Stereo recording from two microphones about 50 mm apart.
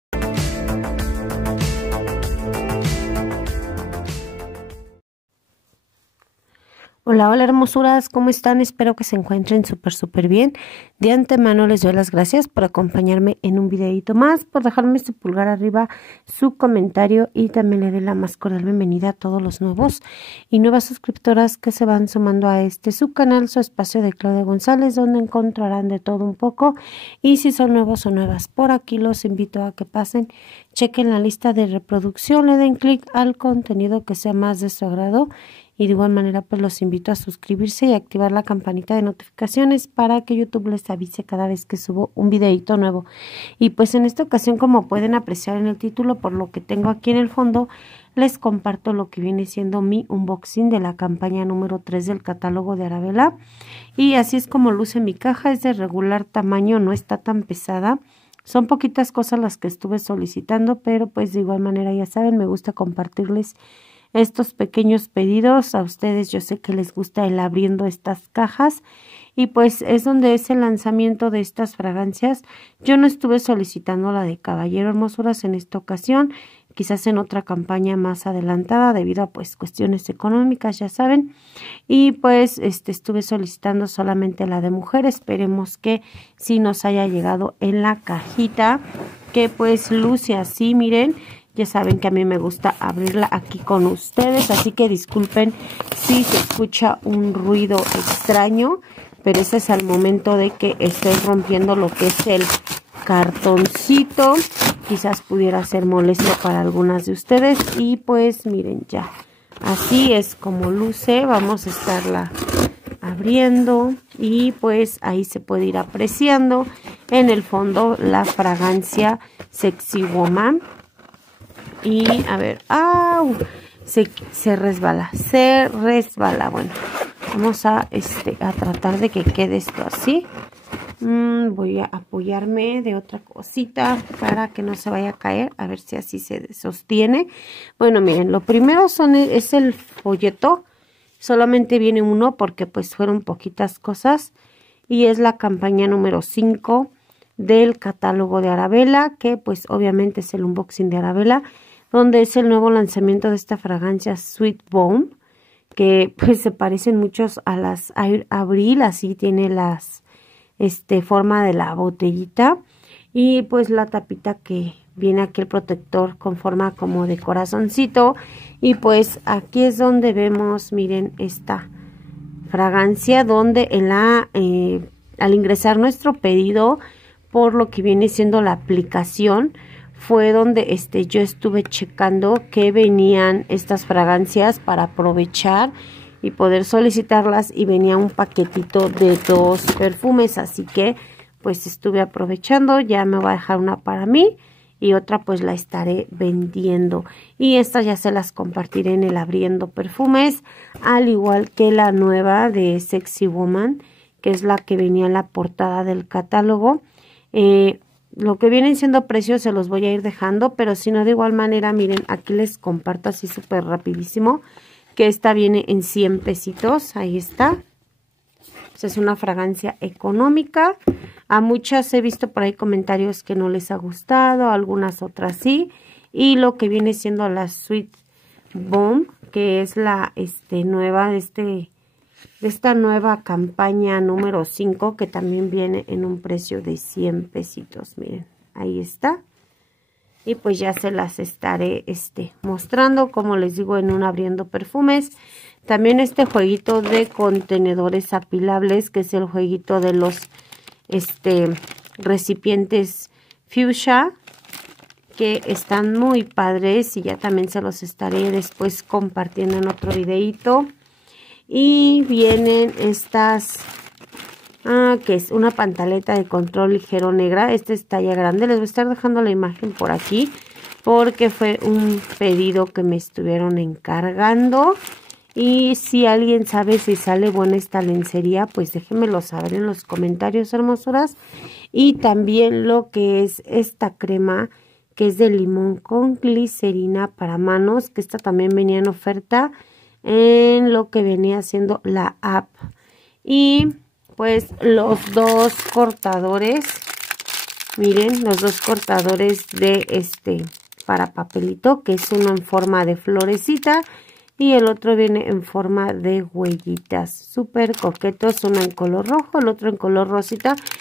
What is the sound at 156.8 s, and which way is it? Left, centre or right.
Speech, right.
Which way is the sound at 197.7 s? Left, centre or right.
Left.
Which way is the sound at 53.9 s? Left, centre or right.
Centre.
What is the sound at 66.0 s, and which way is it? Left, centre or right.
A woman's voice, left.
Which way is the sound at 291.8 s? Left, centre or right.
Left.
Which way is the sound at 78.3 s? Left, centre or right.
Left.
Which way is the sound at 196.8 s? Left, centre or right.
Right.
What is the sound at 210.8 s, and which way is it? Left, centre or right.
Speech, left.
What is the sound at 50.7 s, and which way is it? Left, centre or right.
A woman's voice, left.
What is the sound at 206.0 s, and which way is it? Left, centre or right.
Speech, left.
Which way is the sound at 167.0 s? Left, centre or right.
Left.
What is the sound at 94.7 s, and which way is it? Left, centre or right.
Speech, left.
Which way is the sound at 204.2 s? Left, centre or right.
Right.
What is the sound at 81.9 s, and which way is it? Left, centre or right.
Speech, centre.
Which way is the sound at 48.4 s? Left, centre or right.
Left.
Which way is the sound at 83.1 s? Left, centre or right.
Centre.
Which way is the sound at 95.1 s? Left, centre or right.
Left.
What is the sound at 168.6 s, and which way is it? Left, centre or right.
A woman's voice, left.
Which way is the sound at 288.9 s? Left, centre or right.
Left.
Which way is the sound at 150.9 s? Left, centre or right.
Left.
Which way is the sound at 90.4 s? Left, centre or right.
Centre.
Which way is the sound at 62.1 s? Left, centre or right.
Left.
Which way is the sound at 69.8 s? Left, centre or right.
Centre.